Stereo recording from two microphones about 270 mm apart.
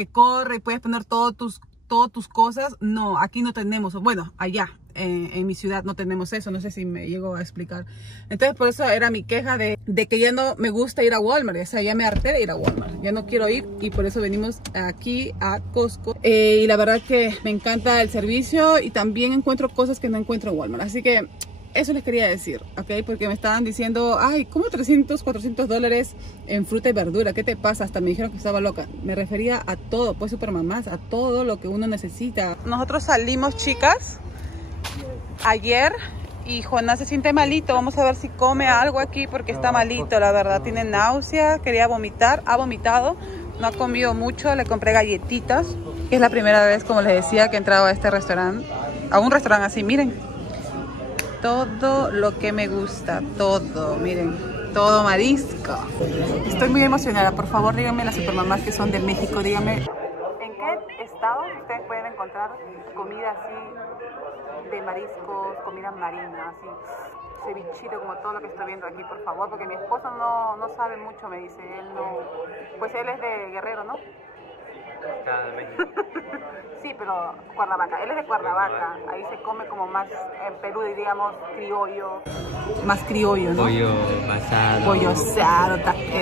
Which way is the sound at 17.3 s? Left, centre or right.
Right.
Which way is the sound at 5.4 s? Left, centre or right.
Centre.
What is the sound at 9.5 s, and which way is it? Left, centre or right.
Speech, centre.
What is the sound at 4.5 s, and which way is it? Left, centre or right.
Speech, left.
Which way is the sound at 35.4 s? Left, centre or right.
Centre.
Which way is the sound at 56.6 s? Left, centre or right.
Centre.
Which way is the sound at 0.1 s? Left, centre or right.
Centre.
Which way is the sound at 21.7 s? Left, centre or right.
Centre.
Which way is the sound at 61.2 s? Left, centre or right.
Centre.